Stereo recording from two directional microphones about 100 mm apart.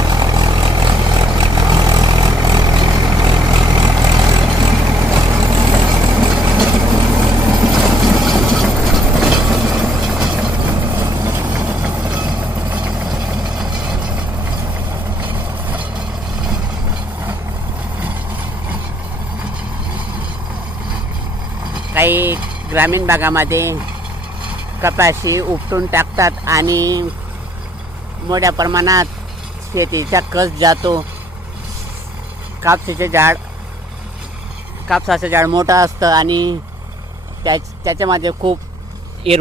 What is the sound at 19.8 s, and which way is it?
Vehicle, 15° right (ahead or behind).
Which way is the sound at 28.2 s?
40° right (ahead or behind).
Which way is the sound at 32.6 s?
30° right (ahead or behind).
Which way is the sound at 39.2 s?
70° right (ahead or behind).